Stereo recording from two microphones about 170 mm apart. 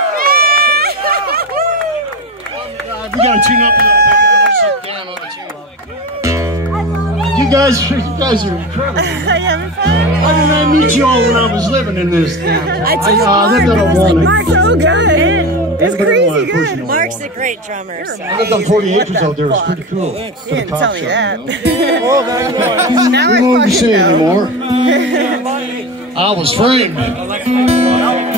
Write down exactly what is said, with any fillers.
We gotta tune up a little bit. We'll sit down on the tune. You guys, you guys are incredible. I am fun. How did I meet you all when I was living in this town? I told I, uh, Mark, I was like, Mark's so good. It's crazy good. Mark's a great drummer. So. I lived on forty acres out there. It was pretty cool. You didn't tell me that. Now I fucking know. I was framed.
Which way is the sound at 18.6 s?
45° right (ahead or behind).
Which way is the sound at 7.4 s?
20° right (ahead or behind).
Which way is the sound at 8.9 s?
90° right.